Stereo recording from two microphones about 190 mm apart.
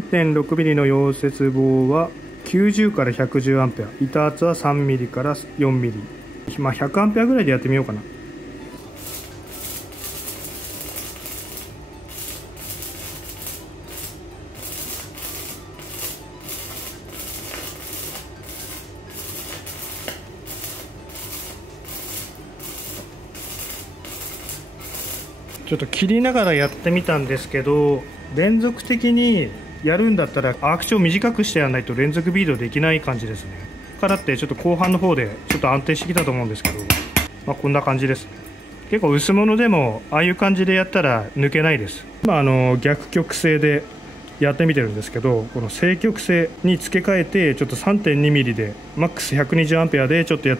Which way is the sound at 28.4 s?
20° left (ahead or behind).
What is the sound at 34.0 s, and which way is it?
Speech, centre (ahead or behind).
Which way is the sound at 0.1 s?
5° left (ahead or behind).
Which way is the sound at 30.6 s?
10° left (ahead or behind).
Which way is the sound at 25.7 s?
10° right (ahead or behind).